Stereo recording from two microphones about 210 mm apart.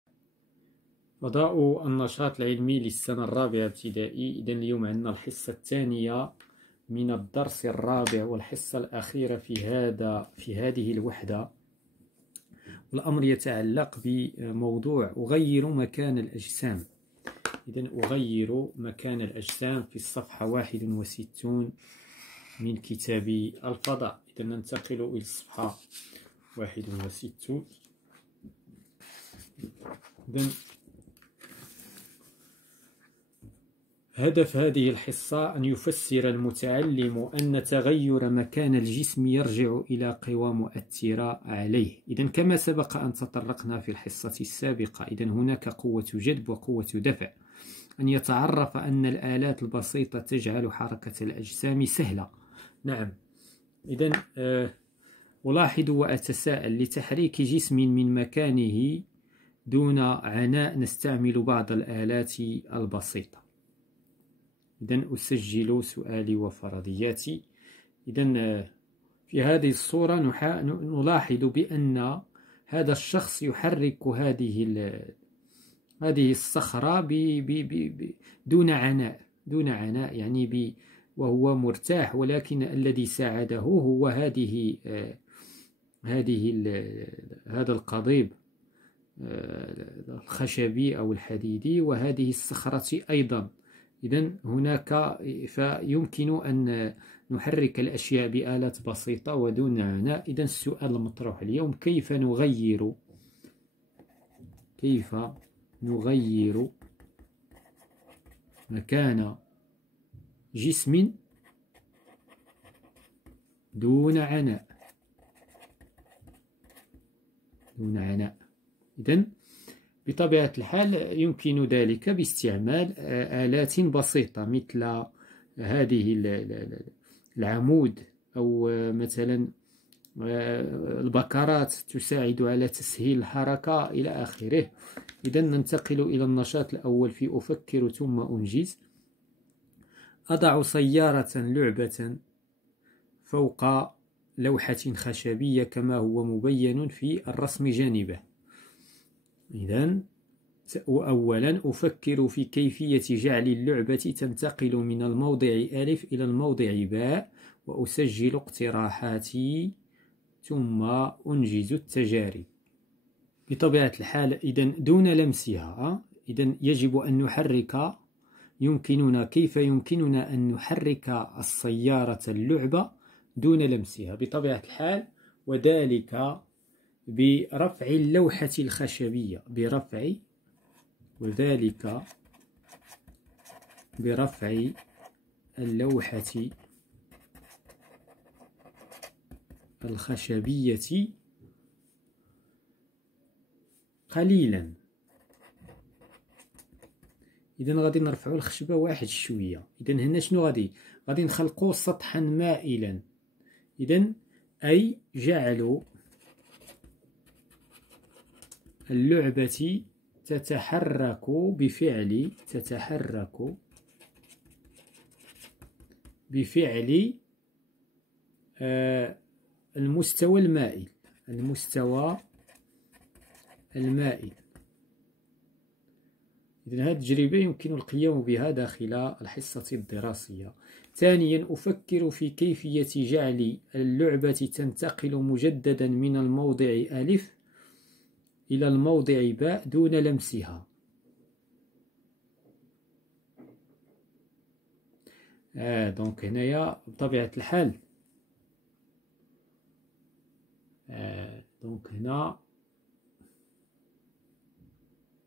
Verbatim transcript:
فضاء النشاط العلمي للسنة الرابعة ابتدائي. إذن اليوم عندنا الحصة الثانية من الدرس الرابع والحصة الأخيرة في هذا في هذه الوحدة. والأمر يتعلق بموضوع أغير مكان الأجسام. إذن أغير مكان الأجسام في الصفحة واحد وستون من كتاب الفضاء. إذن ننتقل إلى الصفحة واحد وستون. إذن هدف هذه الحصة أن يفسر المتعلم أن تغير مكان الجسم يرجع إلى قوى مؤثرة عليه. إذن كما سبق أن تطرقنا في الحصة السابقة، إذن هناك قوة جذب وقوة دفع. أن يتعرف أن الآلات البسيطة تجعل حركة الأجسام سهلة. نعم، إذن آه ألاحظ وأتساءل: لتحريك جسم من مكانه دون عناء نستعمل بعض الآلات البسيطة. إذن أسجل سؤالي وفرضياتي. إذن في هذه الصورة نلاحظ بأن هذا الشخص يحرك هذه هذه الصخرة ب ب ب دون عناء دون عناء يعني ب وهو مرتاح، ولكن الذي ساعده هو هذه هذه هذا القضيب الخشبي أو الحديدي وهذه الصخرة أيضا. إذن هناك فيمكن أن نحرك الأشياء بآلات بسيطة ودون عناء. إذن السؤال المطروح اليوم: كيف نغير كيف نغير مكان جسم دون عناء دون عناء إذن بطبيعة الحال يمكن ذلك باستعمال آلات بسيطة مثل هذه العمود أو مثلا البكرات تساعد على تسهيل الحركة إلى آخره. إذن ننتقل إلى النشاط الأول في أفكر ثم أنجز. أضع سيارة لعبة فوق لوحة خشبية كما هو مبين في الرسم جانبه. إذن أولا أفكر في كيفية جعل اللعبة تنتقل من الموضع ألف إلى الموضع باء، وأسجل اقتراحاتي ثم أنجز التجارب. بطبيعة الحال إذن دون لمسها، إذن يجب أن نحرك يمكننا كيف يمكننا أن نحرك السيارة اللعبة دون لمسها بطبيعة الحال، وذلك برفع اللوحة الخشبية برفع وذلك برفع اللوحة الخشبية قليلا. إذن غادي نرفعوا الخشبة واحد شوية. إذن هنا شنو غادي غادي نخلقوا سطحا مائلا. إذن أي جعلوا اللعبة تتحرك بفعل تتحرك بفعل آه المستوى المائل المستوى المائل. إذن هذه التجربة يمكن القيام بها داخل الحصة الدراسية. ثانيا أفكر في كيفية جعل اللعبة تنتقل مجددا من الموضع ألف إلى الموضع باء دون لمسها. آه دونك هنايا بطبيعة الحال آه دونك هنا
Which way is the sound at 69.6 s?
45° left (ahead or behind).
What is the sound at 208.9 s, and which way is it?
Speech, 50° left (ahead or behind).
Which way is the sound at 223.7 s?
45° left (ahead or behind).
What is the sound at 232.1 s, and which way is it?
Speech, 45° left (ahead or behind).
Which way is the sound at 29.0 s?
45° left (ahead or behind).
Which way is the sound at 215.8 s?
45° left (ahead or behind).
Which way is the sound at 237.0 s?
50° left (ahead or behind).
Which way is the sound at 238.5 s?
45° left (ahead or behind).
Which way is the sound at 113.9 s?
45° left (ahead or behind).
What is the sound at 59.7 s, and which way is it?
Speech, 45° left (ahead or behind).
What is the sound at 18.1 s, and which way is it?
Speech, 30° left (ahead or behind).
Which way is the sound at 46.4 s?
40° left (ahead or behind).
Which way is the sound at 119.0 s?
45° left (ahead or behind).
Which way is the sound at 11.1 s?
45° left (ahead or behind).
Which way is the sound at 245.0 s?
45° left (ahead or behind).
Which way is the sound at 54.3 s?
25° left (ahead or behind).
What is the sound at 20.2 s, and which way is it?
Speech, 40° left (ahead or behind).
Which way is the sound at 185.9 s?
50° left (ahead or behind).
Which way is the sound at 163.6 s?
40° left (ahead or behind).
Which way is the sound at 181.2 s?
45° left (ahead or behind).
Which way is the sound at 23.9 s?
30° left (ahead or behind).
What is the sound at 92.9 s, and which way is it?
Speech, 45° left (ahead or behind).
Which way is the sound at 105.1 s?
50° left (ahead or behind).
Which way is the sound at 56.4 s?
45° left (ahead or behind).